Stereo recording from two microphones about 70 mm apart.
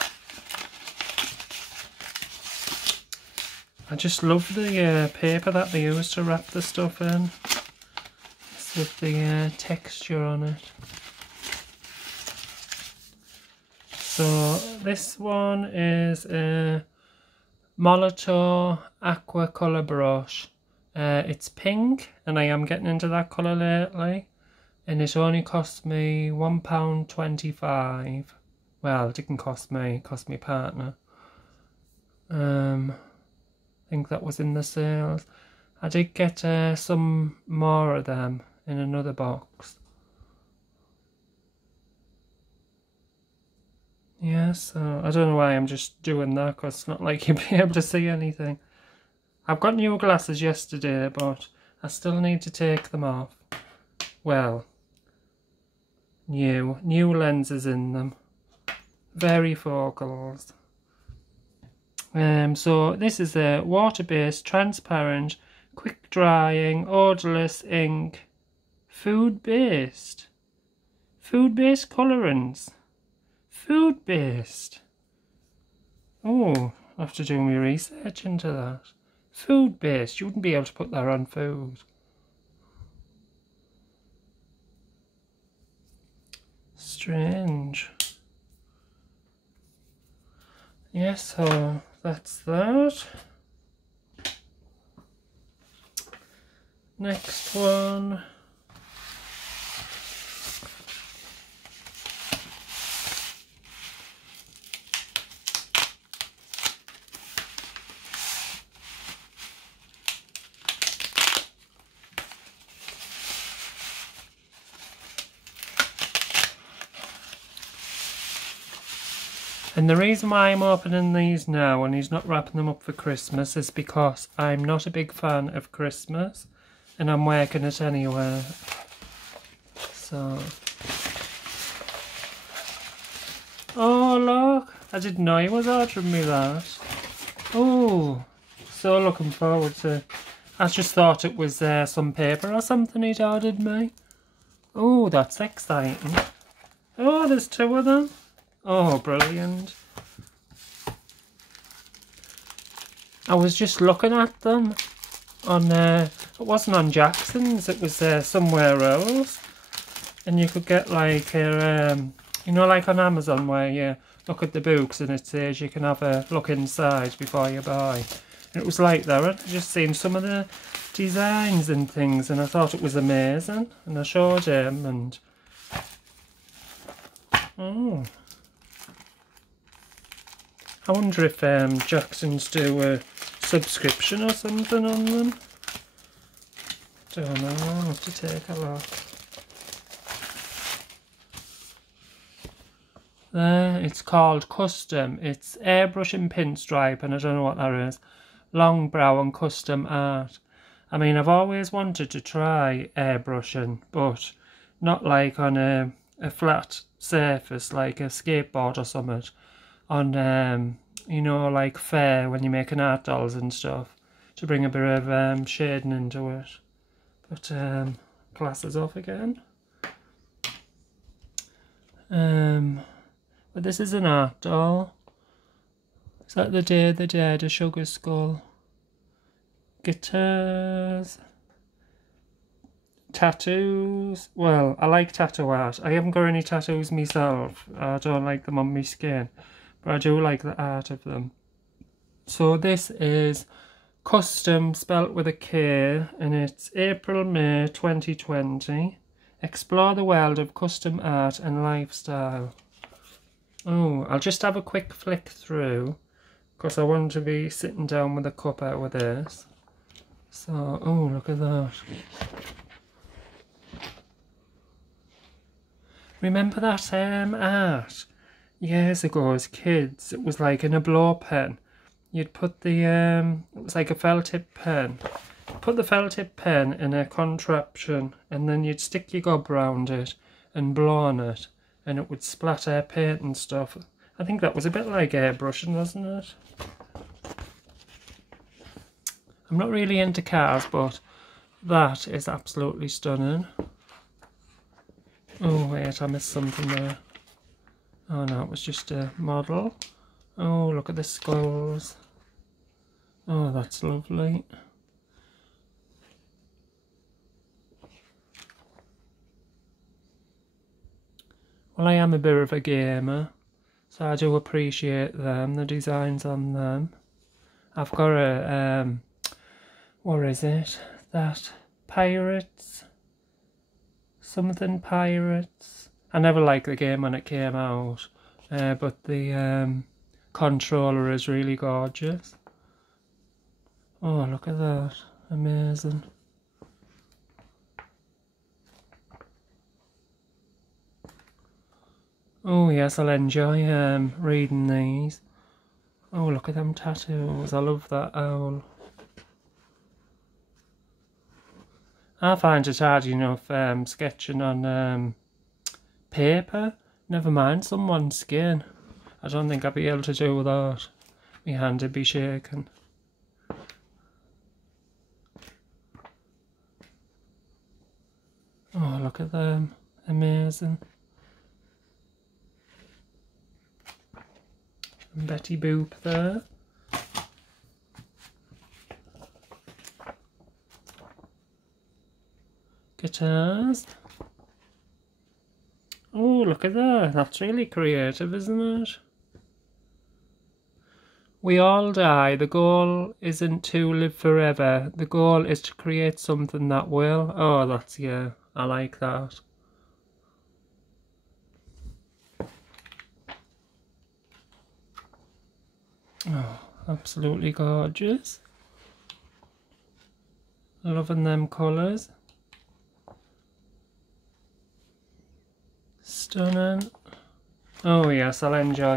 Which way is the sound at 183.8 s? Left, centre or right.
Centre.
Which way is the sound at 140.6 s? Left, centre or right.
Centre.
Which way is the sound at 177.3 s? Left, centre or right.
Right.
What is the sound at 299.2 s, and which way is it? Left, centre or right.
Speech, centre.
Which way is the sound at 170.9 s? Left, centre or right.
Right.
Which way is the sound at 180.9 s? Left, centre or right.
Right.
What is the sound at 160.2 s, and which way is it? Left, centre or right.
Speech, centre.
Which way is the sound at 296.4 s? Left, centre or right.
Right.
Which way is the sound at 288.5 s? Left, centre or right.
Centre.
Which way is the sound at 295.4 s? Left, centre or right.
Centre.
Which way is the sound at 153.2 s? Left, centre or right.
Right.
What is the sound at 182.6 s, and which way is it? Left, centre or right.
Crumpling, centre.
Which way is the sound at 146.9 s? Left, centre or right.
Right.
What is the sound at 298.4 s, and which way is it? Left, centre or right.
Speech, centre.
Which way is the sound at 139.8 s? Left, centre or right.
Left.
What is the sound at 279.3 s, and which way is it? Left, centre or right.
Speech, centre.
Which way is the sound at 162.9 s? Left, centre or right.
Centre.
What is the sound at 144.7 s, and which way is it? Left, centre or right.
Speech, right.